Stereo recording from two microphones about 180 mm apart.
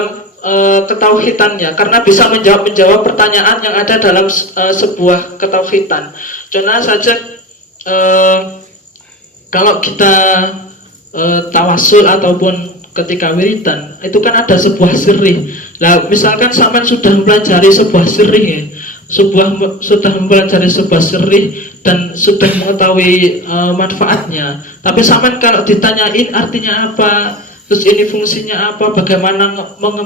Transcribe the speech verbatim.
uh, ketauhidannya, karena bisa menjawab menjawab pertanyaan yang ada dalam uh, sebuah ketauhidan. Contoh saja uh, kalau kita uh, tawasul ataupun ketika wiridan, itu kan ada sebuah sirih. Nah, misalkan sampai sudah mempelajari sebuah sirih ya, sebuah sudah mempelajari sebuah sirih dan sudah mengetahui uh, manfaatnya, tapi sampai kalau ditanyain artinya apa, terus ini fungsinya apa, bagaimana menge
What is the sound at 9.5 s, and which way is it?
Speech, 45° left (ahead or behind).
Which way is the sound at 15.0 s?
45° left (ahead or behind).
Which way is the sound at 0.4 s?
45° left (ahead or behind).